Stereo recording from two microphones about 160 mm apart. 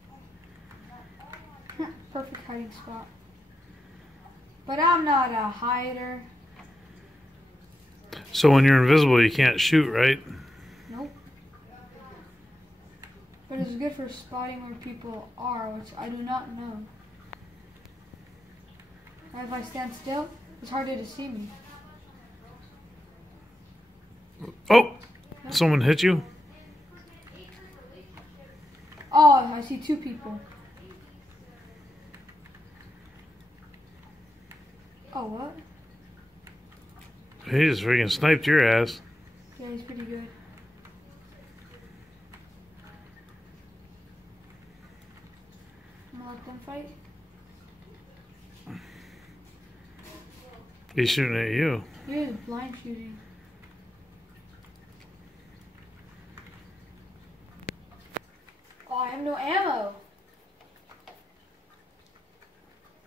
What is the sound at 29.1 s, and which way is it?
A woman's voice, 25° right (ahead or behind).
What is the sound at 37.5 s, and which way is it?
Speech, centre (ahead or behind).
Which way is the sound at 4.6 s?
30° right (ahead or behind).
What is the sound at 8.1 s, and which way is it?
Speech, centre (ahead or behind).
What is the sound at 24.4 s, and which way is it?
Speech, centre (ahead or behind).